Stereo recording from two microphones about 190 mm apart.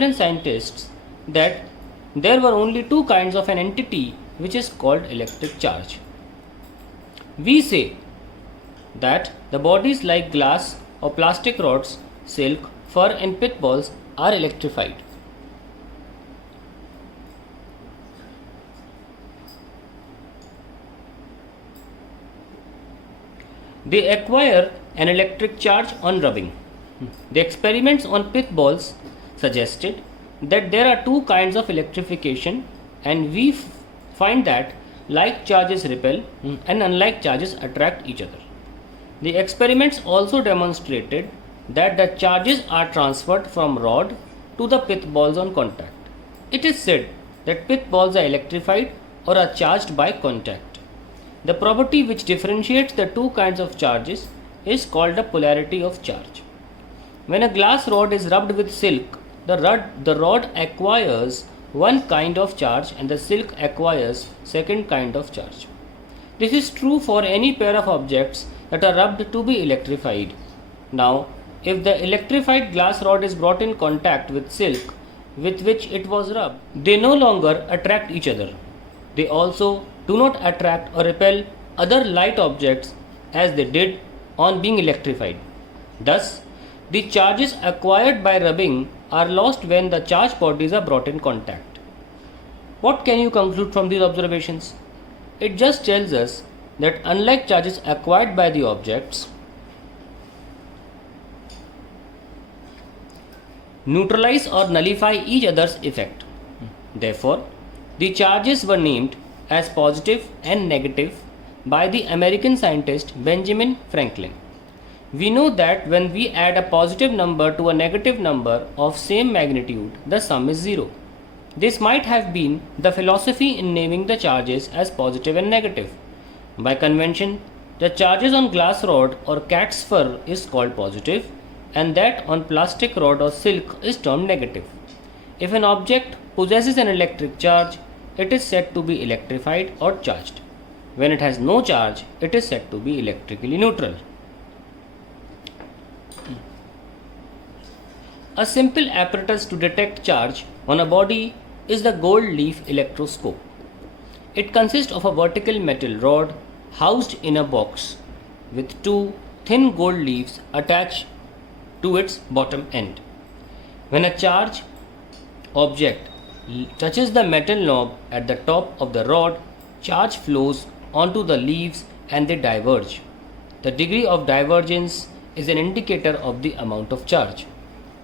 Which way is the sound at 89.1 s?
30° left (ahead or behind).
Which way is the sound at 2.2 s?
30° left (ahead or behind).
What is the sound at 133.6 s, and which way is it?
Speech, 35° left (ahead or behind).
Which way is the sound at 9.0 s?
30° left (ahead or behind).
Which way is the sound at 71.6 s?
30° left (ahead or behind).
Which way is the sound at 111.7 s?
30° left (ahead or behind).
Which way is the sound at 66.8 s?
30° left (ahead or behind).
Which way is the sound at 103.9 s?
40° left (ahead or behind).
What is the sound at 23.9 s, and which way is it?
Speech, 35° left (ahead or behind).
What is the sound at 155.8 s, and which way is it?
Speech, 30° left (ahead or behind).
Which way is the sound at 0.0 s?
35° left (ahead or behind).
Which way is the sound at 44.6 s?
35° left (ahead or behind).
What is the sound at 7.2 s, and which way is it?
Speech, 30° left (ahead or behind).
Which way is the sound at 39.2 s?
35° left (ahead or behind).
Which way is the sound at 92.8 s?
30° left (ahead or behind).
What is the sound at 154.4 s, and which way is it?
Speech, 30° left (ahead or behind).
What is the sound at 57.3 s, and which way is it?
Speech, 35° left (ahead or behind).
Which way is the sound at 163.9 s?
35° left (ahead or behind).